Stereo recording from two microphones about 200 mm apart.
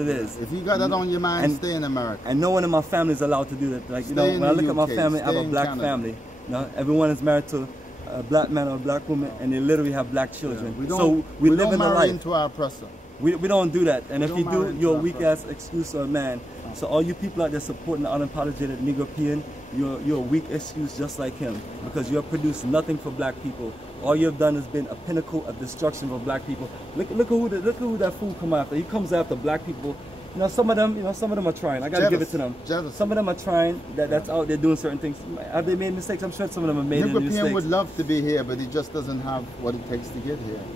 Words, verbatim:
It is. If you got that on your mind, and, stay in America. And no one in my family is allowed to do that. Like, you know, when I look at my family, I have a black family. You know, everyone is married to a black man or a black woman, and they literally have black children. Yeah, we so we, we live in a life. Into our oppressor. We, we don't do that. And we if you do, you're a weak-ass excuse or a man. Oh. So all you people out there supporting the unapologetic Negropean, you're, you're a weak excuse just like him, because you have produced nothing for black people. All you have done has been a pinnacle of destruction for black people. Look, look at who, the, look at who that fool come after. He comes after black people. You know, some of them, you know, some of them are trying. I gotta give it to them. Jealous. Some of them are trying. That that's out there doing certain things. Have they made mistakes? I'm sure some of them have made mistakes. Negropean would love to be here, but he just doesn't have what it takes to get here.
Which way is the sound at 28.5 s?
5° right (ahead or behind).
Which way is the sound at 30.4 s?
15° right (ahead or behind).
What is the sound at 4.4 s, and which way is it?
A man's voice, 10° right (ahead or behind).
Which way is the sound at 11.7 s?
20° left (ahead or behind).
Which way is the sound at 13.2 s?
5° right (ahead or behind).